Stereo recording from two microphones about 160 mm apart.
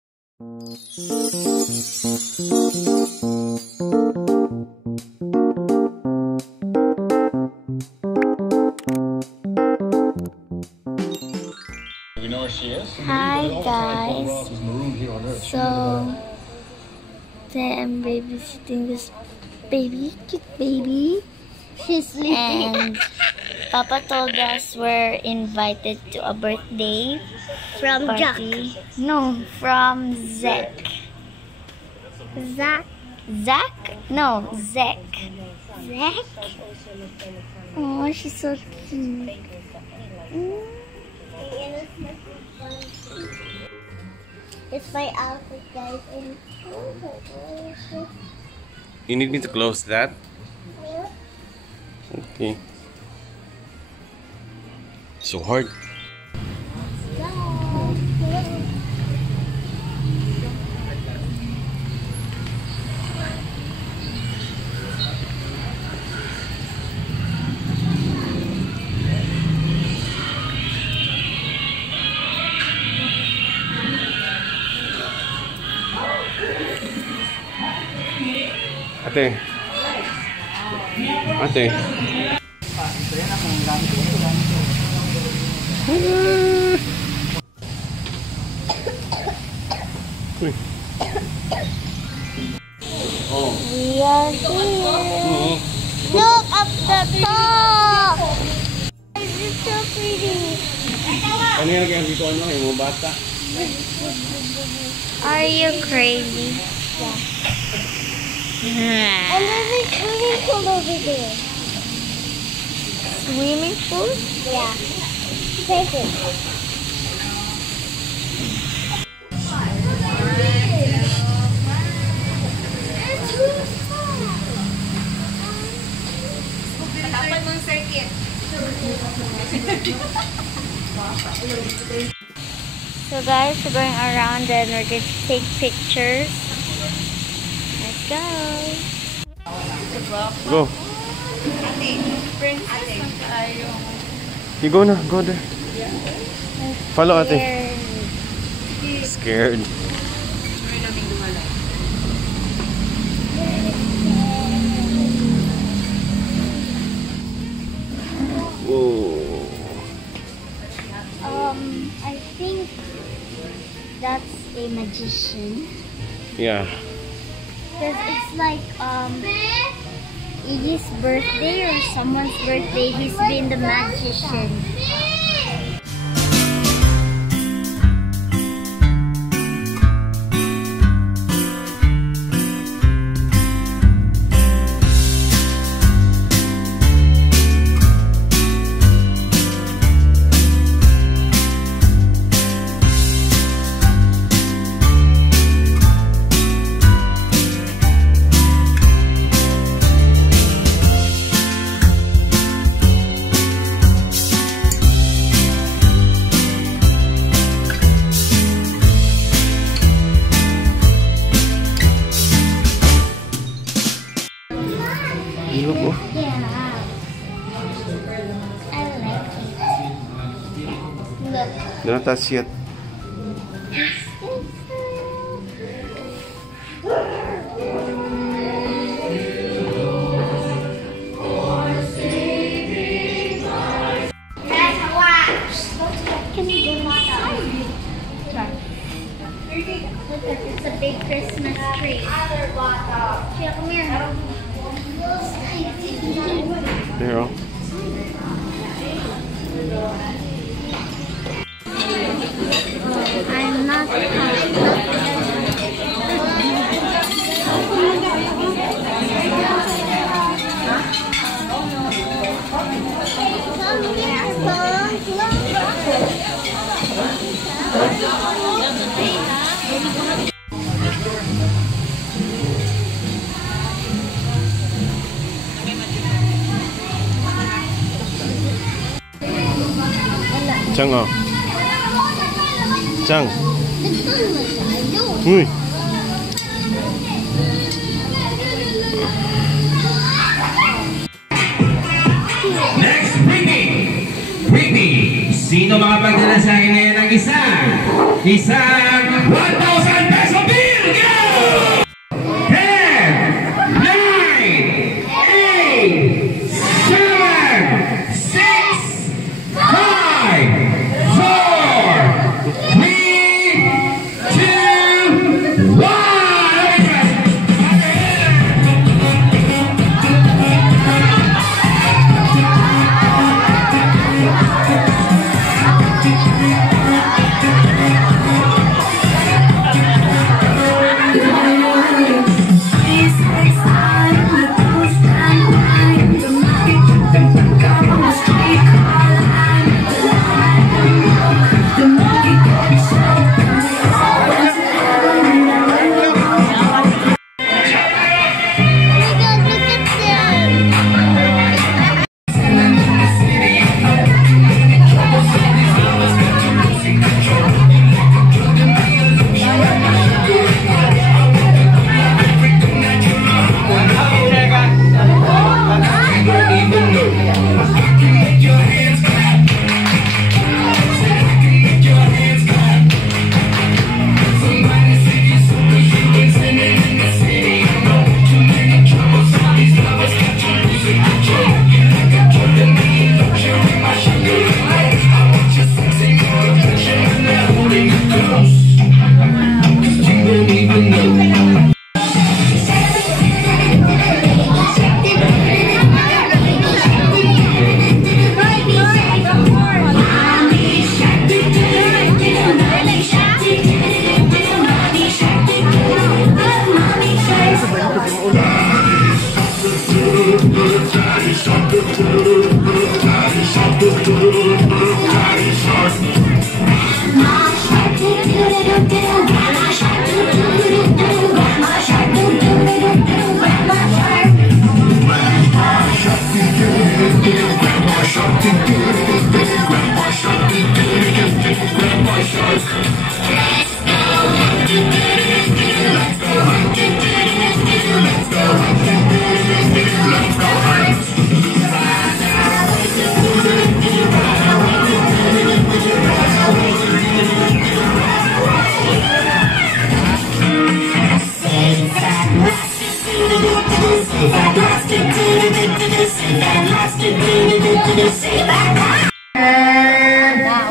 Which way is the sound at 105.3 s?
5° right (ahead or behind).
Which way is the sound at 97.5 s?
5° right (ahead or behind).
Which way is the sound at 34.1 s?
10° left (ahead or behind).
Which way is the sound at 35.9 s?
10° left (ahead or behind).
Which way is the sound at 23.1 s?
30° left (ahead or behind).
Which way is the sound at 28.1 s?
10° left (ahead or behind).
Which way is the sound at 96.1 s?
5° right (ahead or behind).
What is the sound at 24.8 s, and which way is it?
Speech, 15° right (ahead or behind).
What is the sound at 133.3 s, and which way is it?
Speech, 5° left (ahead or behind).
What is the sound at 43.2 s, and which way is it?
Music, 5° right (ahead or behind).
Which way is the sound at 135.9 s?
Centre (ahead or behind).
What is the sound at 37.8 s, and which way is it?
A woman's voice, 5° left (ahead or behind).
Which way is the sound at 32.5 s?
10° right (ahead or behind).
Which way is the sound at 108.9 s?
Centre (ahead or behind).